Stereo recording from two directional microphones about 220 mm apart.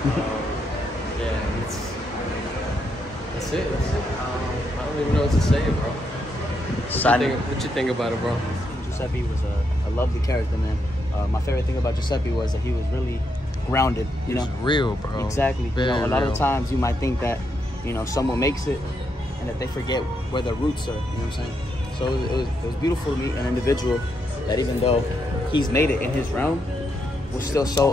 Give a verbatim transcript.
Yeah, it's that's it. That's it. Um, I don't even know what to say, bro. What you, think, what you think about it, bro? Giuseppe was a, a lovely character, man. Uh, my favorite thing about Giuseppe was that he was really grounded. You know, real, bro. Exactly. Very you know, a lot real. of times you might think that, you know, someone makes it and that they forget where their roots are. You know what I'm saying? So it was, it was, it was beautiful to meet an individual that, even though he's made it in his realm, was still so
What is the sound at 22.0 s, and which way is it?
Speech, 20° left (ahead or behind).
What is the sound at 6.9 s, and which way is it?
Speech, 5° left (ahead or behind).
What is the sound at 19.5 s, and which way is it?
Speech, 20° left (ahead or behind).